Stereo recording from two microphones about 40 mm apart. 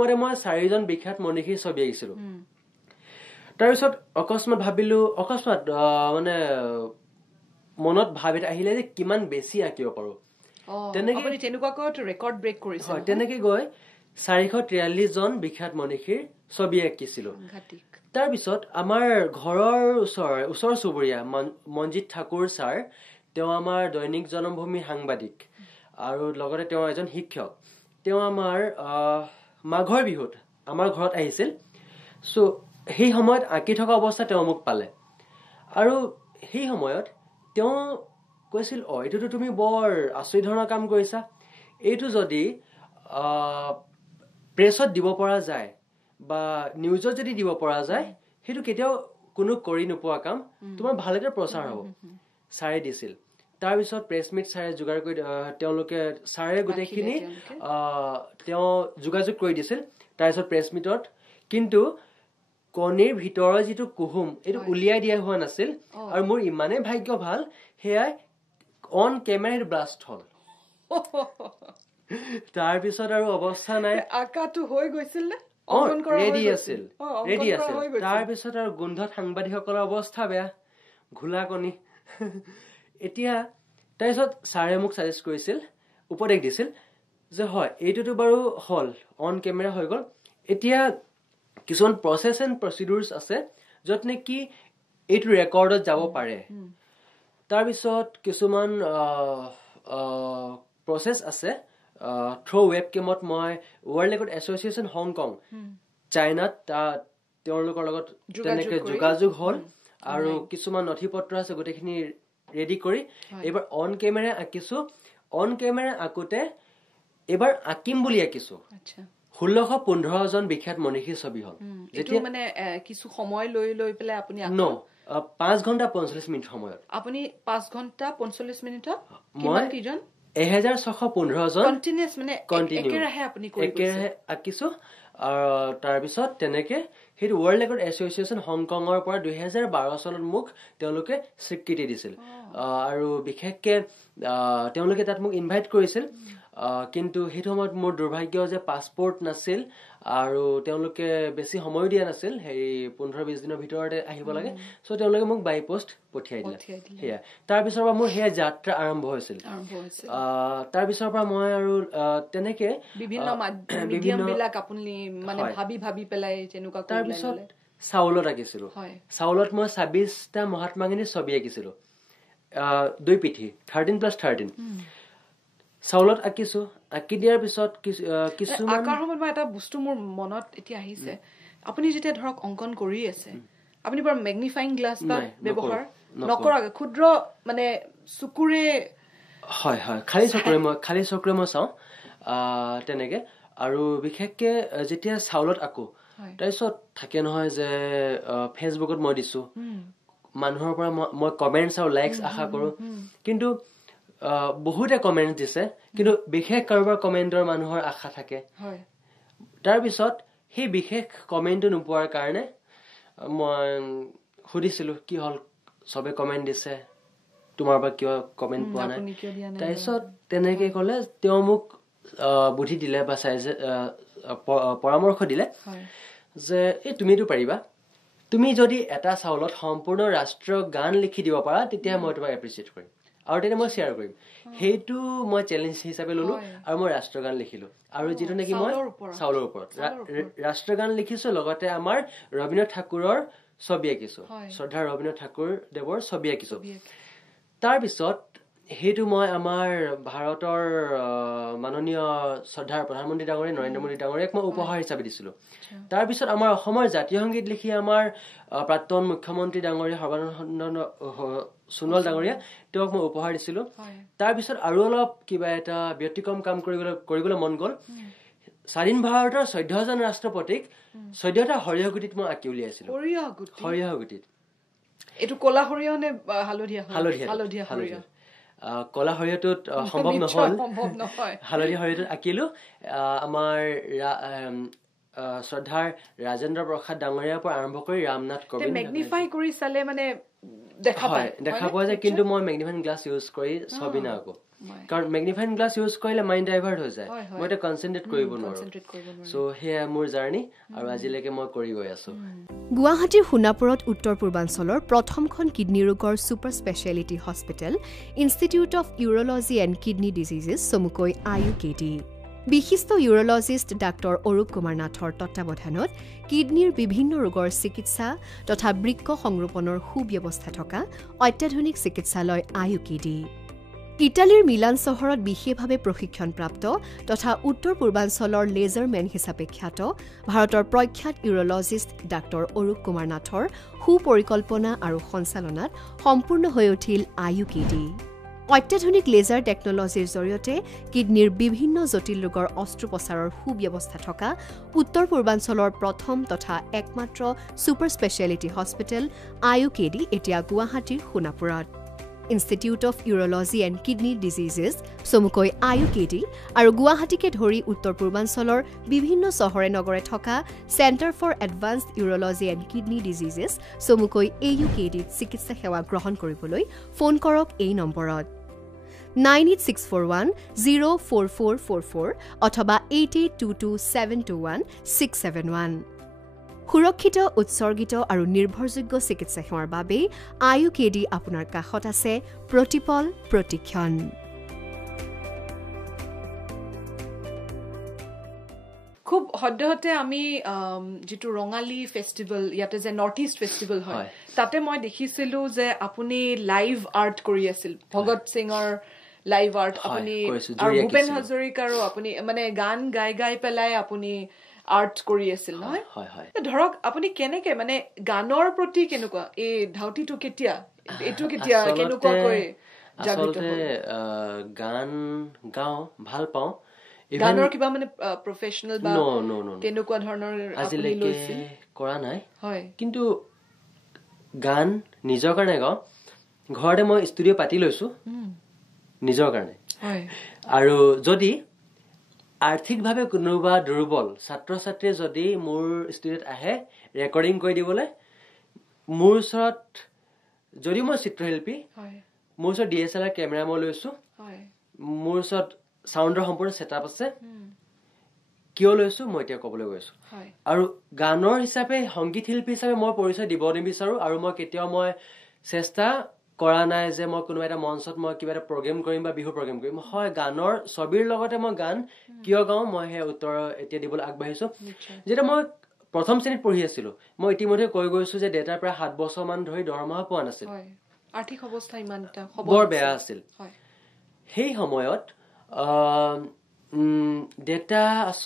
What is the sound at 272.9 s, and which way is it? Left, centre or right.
A man's voice, right.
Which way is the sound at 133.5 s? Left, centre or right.
Left.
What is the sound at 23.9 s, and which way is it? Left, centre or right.
Speech, left.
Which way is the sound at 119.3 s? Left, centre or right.
Left.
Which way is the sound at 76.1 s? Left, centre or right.
Left.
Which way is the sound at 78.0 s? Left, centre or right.
Left.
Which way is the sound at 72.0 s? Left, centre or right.
Left.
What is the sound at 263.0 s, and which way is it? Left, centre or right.
Speech, left.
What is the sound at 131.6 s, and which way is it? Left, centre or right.
Speech, right.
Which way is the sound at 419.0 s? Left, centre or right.
Left.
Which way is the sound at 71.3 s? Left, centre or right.
Right.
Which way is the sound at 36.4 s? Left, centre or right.
Left.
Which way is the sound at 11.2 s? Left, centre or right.
Right.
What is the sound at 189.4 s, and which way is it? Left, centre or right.
Speech, left.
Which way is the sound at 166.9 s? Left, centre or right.
Left.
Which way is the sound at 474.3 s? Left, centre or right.
Left.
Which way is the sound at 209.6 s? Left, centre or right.
Left.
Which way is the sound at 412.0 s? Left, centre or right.
Left.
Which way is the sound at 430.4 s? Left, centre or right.
Left.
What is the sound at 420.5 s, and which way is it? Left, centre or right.
Speech, left.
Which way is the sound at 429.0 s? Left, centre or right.
Left.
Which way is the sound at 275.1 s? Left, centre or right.
Right.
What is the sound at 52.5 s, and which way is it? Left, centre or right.
Speech, left.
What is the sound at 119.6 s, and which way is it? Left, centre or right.
Speech, left.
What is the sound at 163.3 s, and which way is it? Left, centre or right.
Speech, right.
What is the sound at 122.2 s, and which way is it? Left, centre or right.
Speech, right.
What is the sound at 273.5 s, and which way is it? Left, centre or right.
Speech, left.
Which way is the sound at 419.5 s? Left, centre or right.
Right.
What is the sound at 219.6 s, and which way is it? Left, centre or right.
Speech, left.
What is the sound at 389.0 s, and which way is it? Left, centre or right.
Speech, right.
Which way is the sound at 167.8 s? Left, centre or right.
Left.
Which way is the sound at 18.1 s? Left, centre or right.
Left.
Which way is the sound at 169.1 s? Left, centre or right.
Left.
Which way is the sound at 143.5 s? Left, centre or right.
Left.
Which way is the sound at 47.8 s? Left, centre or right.
Left.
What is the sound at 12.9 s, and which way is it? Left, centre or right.
Speech, left.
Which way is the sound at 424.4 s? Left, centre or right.
Left.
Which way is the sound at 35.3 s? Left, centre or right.
Left.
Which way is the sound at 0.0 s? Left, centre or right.
Left.